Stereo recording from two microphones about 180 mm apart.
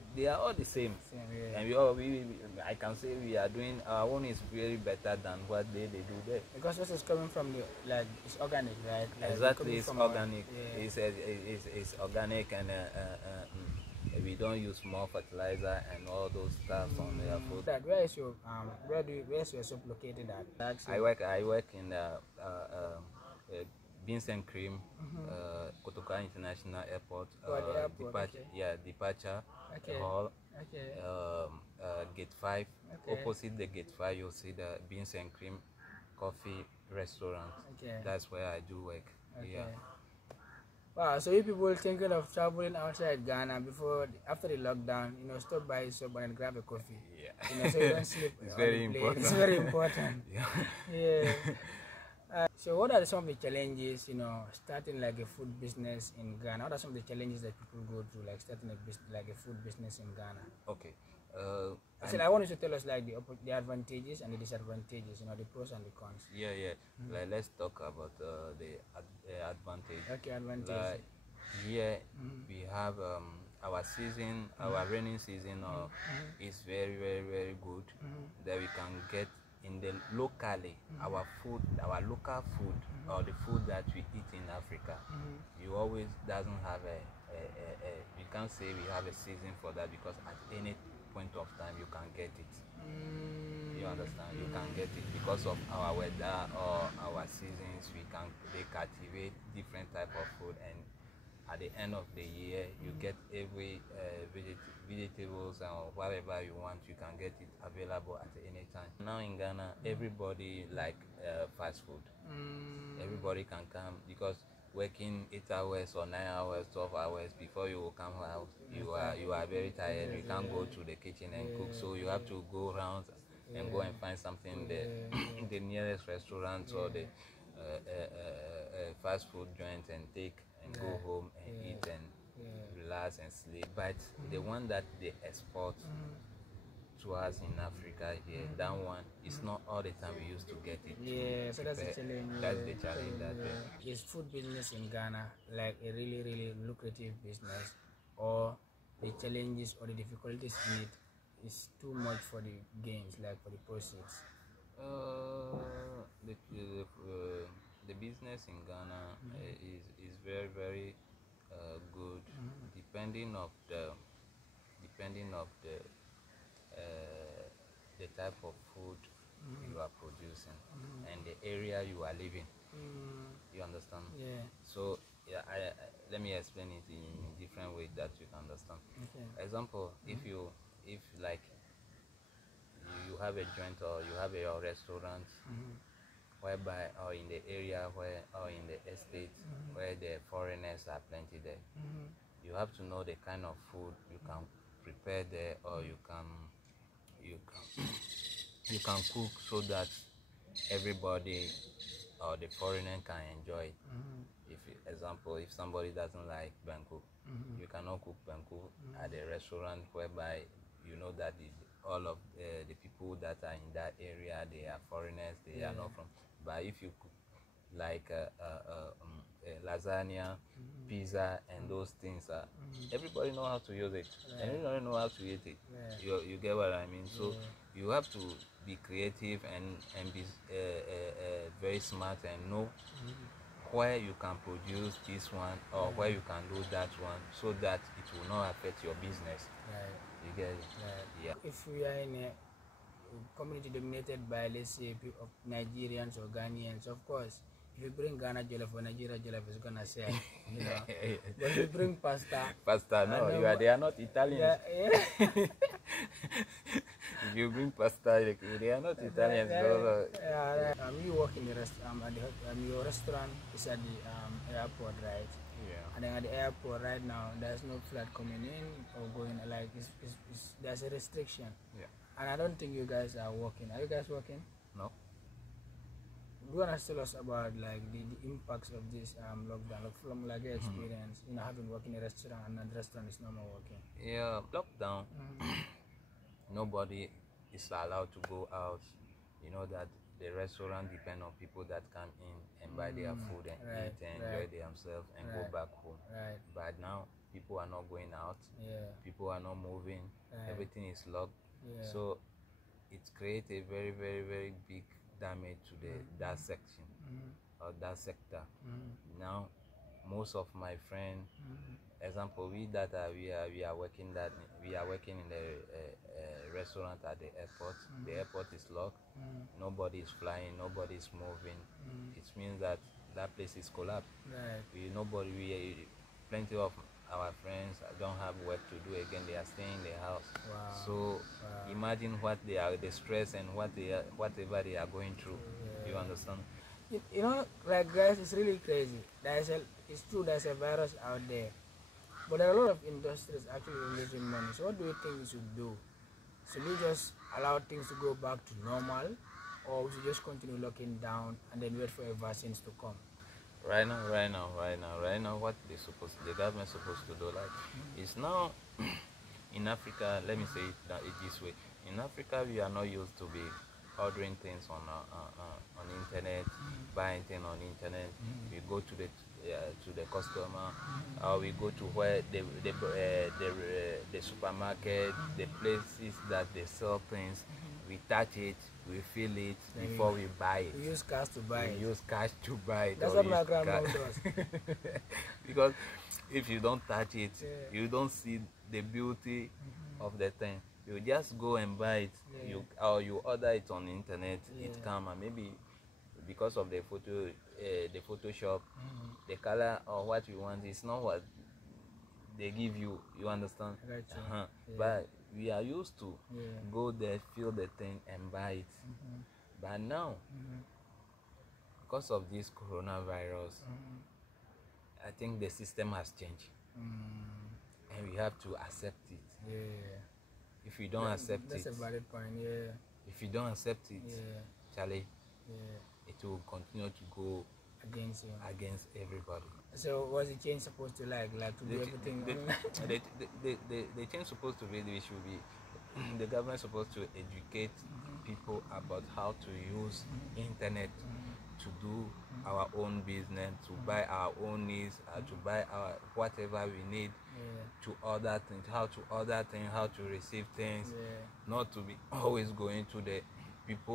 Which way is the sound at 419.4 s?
15° left (ahead or behind).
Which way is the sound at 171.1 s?
Centre (ahead or behind).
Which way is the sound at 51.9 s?
15° left (ahead or behind).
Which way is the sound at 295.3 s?
15° left (ahead or behind).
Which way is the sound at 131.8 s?
5° right (ahead or behind).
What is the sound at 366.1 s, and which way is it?
Speech, 5° right (ahead or behind).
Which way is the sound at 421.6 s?
15° left (ahead or behind).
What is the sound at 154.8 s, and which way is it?
Speech, 5° right (ahead or behind).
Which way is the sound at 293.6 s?
15° left (ahead or behind).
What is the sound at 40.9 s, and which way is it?
Speech, 15° left (ahead or behind).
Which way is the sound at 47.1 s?
5° right (ahead or behind).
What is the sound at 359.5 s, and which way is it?
Speech, 5° right (ahead or behind).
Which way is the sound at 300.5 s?
5° right (ahead or behind).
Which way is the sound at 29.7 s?
15° left (ahead or behind).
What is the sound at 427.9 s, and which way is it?
Speech, 15° left (ahead or behind).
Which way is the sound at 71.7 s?
5° right (ahead or behind).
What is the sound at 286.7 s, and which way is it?
Speech, 5° right (ahead or behind).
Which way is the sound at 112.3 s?
15° left (ahead or behind).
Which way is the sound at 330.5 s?
15° left (ahead or behind).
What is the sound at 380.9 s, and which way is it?
Speech, 15° left (ahead or behind).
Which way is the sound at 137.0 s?
5° right (ahead or behind).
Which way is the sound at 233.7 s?
5° right (ahead or behind).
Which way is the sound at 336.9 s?
15° left (ahead or behind).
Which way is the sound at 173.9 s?
5° right (ahead or behind).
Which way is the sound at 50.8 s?
15° left (ahead or behind).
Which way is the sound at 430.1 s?
15° left (ahead or behind).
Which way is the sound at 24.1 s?
5° right (ahead or behind).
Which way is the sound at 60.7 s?
5° right (ahead or behind).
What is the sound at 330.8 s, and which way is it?
Speech, 5° right (ahead or behind).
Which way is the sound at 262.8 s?
15° left (ahead or behind).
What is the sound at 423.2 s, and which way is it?
Speech, 5° right (ahead or behind).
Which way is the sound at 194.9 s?
5° right (ahead or behind).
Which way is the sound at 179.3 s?
5° right (ahead or behind).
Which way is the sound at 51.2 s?
5° right (ahead or behind).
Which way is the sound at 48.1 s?
10° right (ahead or behind).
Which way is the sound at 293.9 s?
Centre (ahead or behind).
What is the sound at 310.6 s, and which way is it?
Speech, 5° right (ahead or behind).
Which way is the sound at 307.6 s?
5° right (ahead or behind).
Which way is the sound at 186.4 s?
10° right (ahead or behind).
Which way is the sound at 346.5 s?
15° left (ahead or behind).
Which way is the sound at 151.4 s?
10° left (ahead or behind).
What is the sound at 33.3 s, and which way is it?
Speech, 5° right (ahead or behind).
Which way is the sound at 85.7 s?
5° right (ahead or behind).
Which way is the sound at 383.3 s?
15° left (ahead or behind).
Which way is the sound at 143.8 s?
10° left (ahead or behind).